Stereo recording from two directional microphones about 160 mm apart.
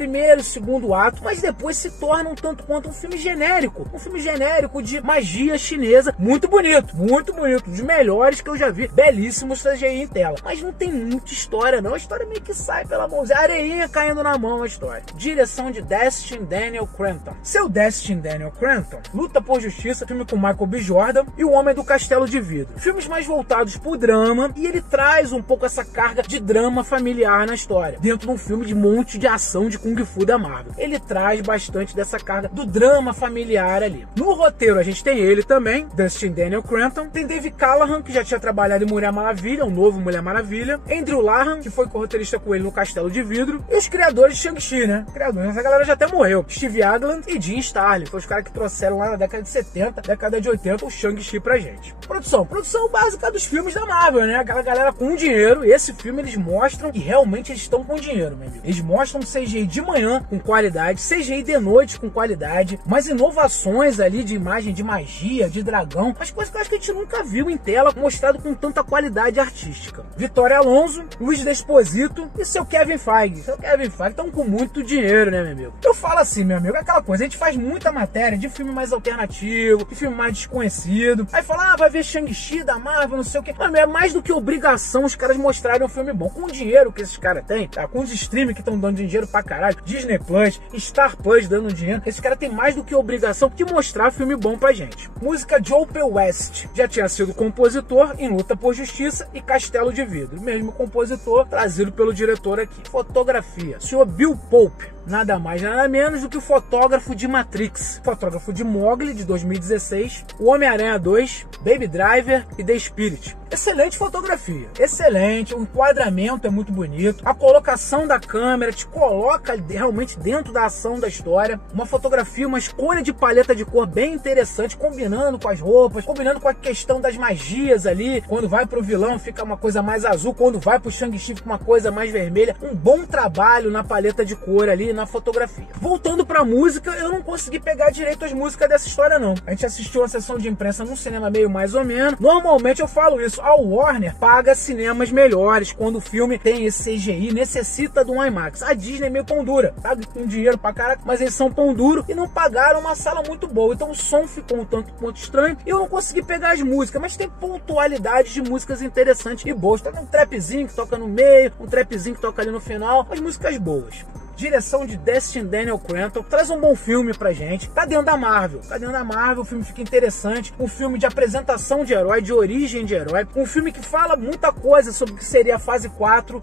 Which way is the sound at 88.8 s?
Centre (ahead or behind).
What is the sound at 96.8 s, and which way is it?
A man's voice, centre (ahead or behind).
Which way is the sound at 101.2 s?
Centre (ahead or behind).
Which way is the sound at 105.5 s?
Centre (ahead or behind).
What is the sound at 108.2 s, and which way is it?
Speech, 20° right (ahead or behind).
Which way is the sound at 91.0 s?
15° right (ahead or behind).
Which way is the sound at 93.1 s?
5° right (ahead or behind).